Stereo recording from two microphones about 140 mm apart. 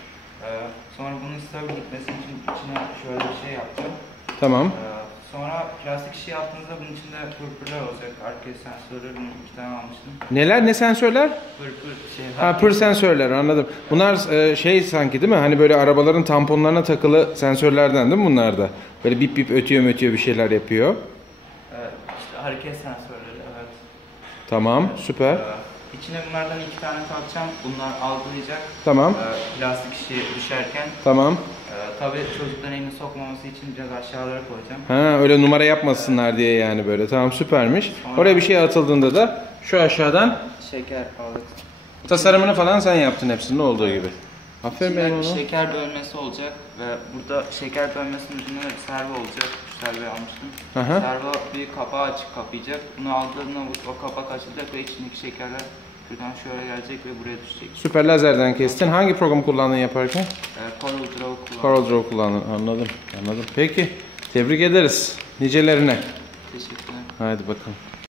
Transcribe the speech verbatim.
Ee, sonra bunun stabil gitmesi için içine şöyle bir şey yaptım. Tamam. Ee, sonra plastik şişe yaptığınızda bunun içinde pırpırlar olacak. Arcade sensörleri bunu iki tane almıştım. Neler? Ne sensörler? Pırpır şey. Ha, pır sensörler, anladım. Bunlar e, şey sanki değil mi? Hani böyle arabaların tamponlarına takılı sensörlerden değil mi bunlar da? Böyle bip bip ötüyor ötüyor bir şeyler yapıyor. Evet, işte hareket sensörleri, evet. Tamam, evet. Süper. Ee, içine bunlardan iki tane takacağım. Bunlar algılayacak. Tamam. Ee, plastik şişe düşerken. Tamam. Ee, tabii çocukların elini sokmaması için biraz aşağılara koyacağım. Ha, öyle numara yapmasınlar evet. diye yani böyle. Tamam, süpermiş. Sonra oraya bir şey atıldığında da şu aşağıdan şeker aldık. Tasarımını falan sen yaptın hepsinin olduğu gibi. Aferin benim ona. Şeker bölmesi olacak ve burada şeker bölmesinin ucunda bir servo olacak. Şu servoyu almıştım. Aha. Servo bir kapağı açık kapayacak. Bunu aldığında o kapak açılacak ve içindeki şekerler şuradan şöyle gelecek ve buraya düşecek. Süper, lazerden kestin. Hangi programı kullandın yaparken? Ee, Corel Draw kullandım. Corel Draw kullandın. Anladım. Anladım. Peki. Tebrik ederiz. Nicelerine. Teşekkürler. Haydi bakalım.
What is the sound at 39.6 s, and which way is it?
A man's voice, 20° left (ahead or behind).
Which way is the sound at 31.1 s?
20° left (ahead or behind).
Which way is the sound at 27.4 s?
20° left (ahead or behind).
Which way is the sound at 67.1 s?
25° left (ahead or behind).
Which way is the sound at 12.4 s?
10° left (ahead or behind).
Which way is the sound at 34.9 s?
20° left (ahead or behind).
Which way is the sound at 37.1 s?
20° left (ahead or behind).